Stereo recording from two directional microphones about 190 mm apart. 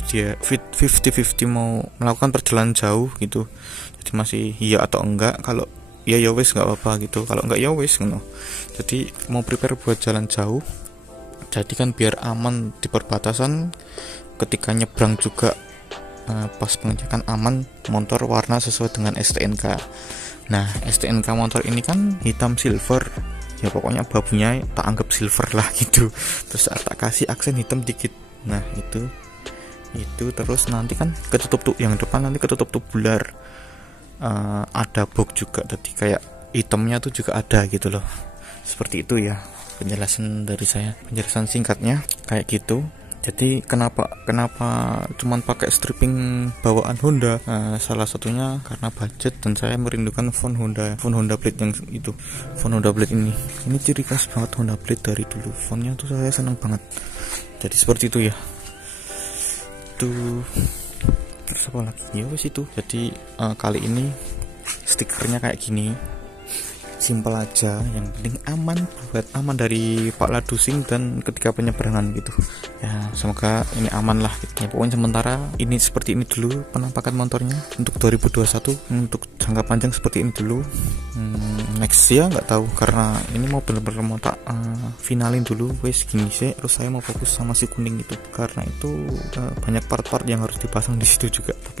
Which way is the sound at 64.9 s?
10° left (ahead or behind).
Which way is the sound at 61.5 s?
10° left (ahead or behind).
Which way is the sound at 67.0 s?
20° right (ahead or behind).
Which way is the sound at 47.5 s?
5° right (ahead or behind).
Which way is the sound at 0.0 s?
Centre (ahead or behind).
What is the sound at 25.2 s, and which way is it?
Speech, 5° right (ahead or behind).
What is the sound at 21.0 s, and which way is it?
A man's voice, 10° right (ahead or behind).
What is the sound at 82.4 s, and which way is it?
Speech, 20° right (ahead or behind).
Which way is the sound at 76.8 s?
20° right (ahead or behind).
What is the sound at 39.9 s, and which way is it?
Speech, centre (ahead or behind).